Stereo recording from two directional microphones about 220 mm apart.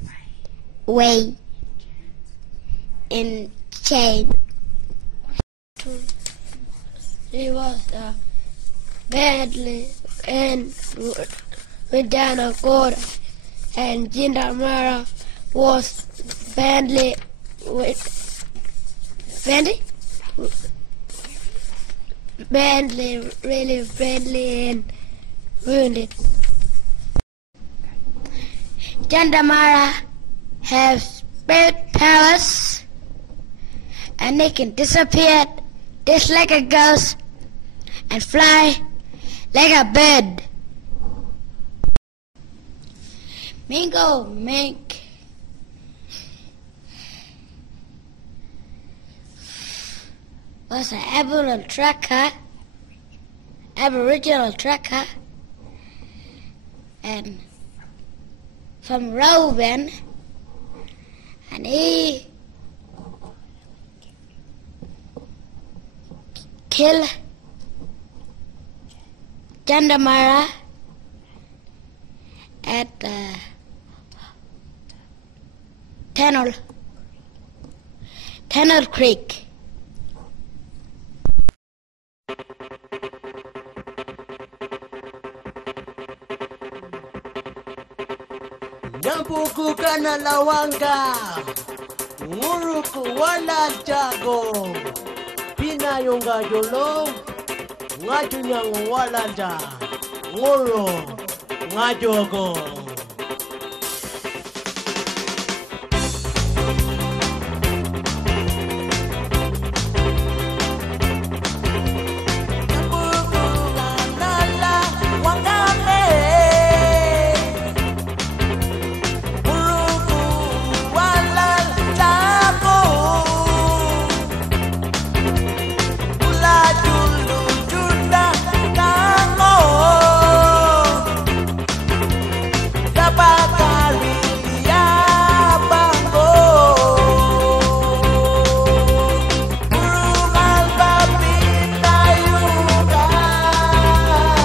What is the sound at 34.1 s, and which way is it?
A woman's voice, 45° right (ahead or behind).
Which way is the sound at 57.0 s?
45° right (ahead or behind).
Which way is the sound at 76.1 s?
40° right (ahead or behind).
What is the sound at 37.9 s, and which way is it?
A woman's voice, 45° right (ahead or behind).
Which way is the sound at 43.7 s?
40° right (ahead or behind).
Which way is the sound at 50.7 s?
40° right (ahead or behind).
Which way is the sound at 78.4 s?
45° right (ahead or behind).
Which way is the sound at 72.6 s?
45° right (ahead or behind).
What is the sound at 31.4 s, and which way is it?
Child singing, 45° right (ahead or behind).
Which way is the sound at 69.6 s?
45° right (ahead or behind).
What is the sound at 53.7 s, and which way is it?
A woman's voice, 45° right (ahead or behind).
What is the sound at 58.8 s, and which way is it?
A woman's voice, 40° right (ahead or behind).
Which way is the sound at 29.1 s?
45° right (ahead or behind).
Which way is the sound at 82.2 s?
Centre (ahead or behind).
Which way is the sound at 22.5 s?
40° right (ahead or behind).